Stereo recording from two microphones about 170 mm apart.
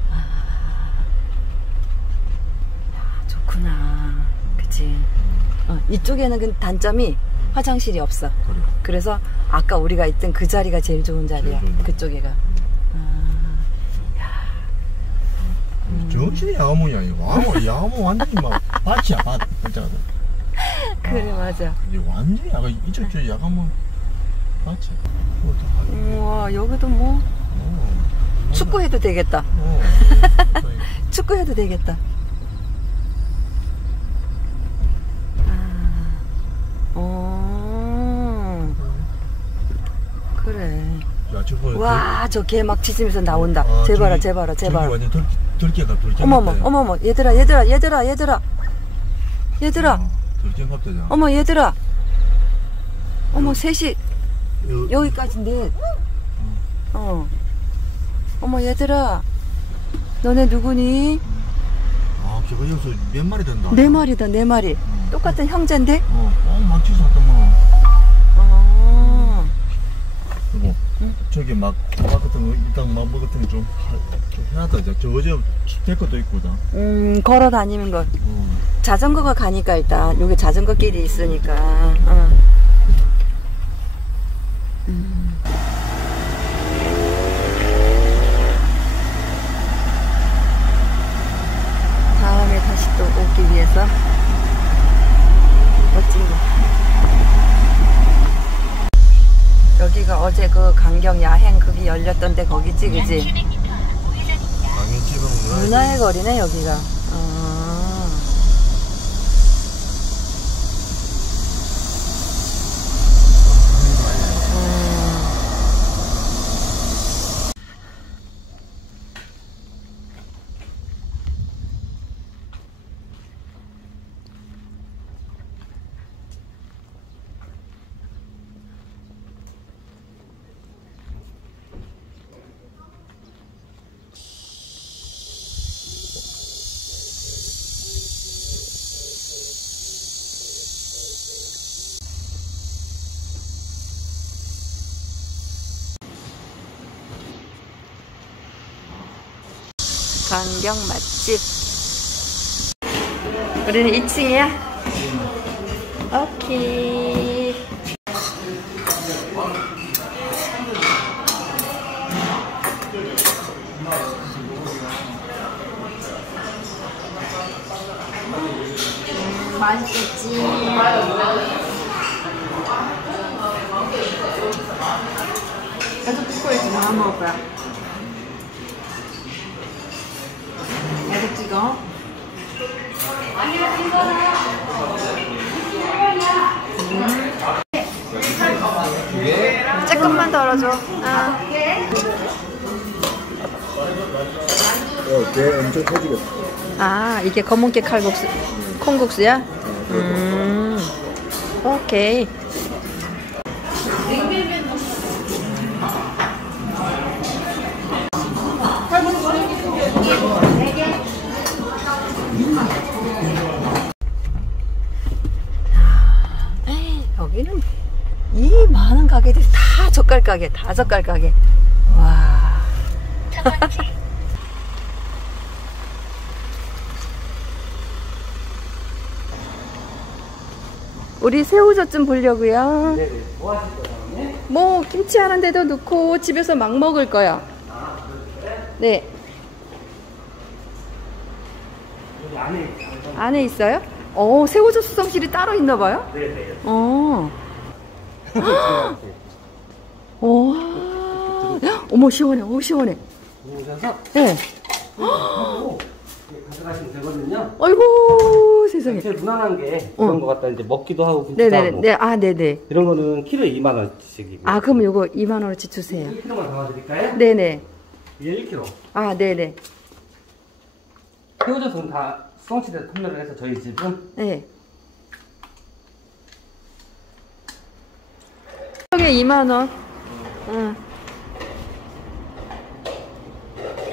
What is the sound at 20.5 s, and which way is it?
Gasp, 15° left (ahead or behind).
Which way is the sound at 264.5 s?
5° left (ahead or behind).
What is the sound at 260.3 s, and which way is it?
Speech, 30° right (ahead or behind).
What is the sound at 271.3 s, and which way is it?
Speech, 25° right (ahead or behind).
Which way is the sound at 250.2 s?
35° left (ahead or behind).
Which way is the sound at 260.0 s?
5° right (ahead or behind).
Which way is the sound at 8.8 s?
10° left (ahead or behind).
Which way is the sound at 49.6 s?
5° left (ahead or behind).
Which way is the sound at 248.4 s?
5° left (ahead or behind).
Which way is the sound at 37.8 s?
Centre (ahead or behind).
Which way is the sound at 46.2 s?
15° left (ahead or behind).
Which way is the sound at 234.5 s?
15° left (ahead or behind).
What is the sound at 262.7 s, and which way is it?
Speech, 40° right (ahead or behind).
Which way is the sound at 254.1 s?
25° left (ahead or behind).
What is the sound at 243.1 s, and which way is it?
A woman's voice, 5° right (ahead or behind).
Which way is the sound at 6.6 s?
15° left (ahead or behind).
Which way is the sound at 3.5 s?
10° left (ahead or behind).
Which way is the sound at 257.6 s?
25° left (ahead or behind).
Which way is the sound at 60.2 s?
10° left (ahead or behind).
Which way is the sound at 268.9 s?
5° left (ahead or behind).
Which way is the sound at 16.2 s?
80° right.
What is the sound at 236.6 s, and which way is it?
Speech, 35° left (ahead or behind).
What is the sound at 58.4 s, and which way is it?
Speech, 15° left (ahead or behind).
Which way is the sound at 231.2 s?
5° right (ahead or behind).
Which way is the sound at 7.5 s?
30° left (ahead or behind).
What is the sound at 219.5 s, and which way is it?
Speech, centre (ahead or behind).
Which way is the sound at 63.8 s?
55° left (ahead or behind).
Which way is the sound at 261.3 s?
5° right (ahead or behind).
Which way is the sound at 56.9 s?
20° left (ahead or behind).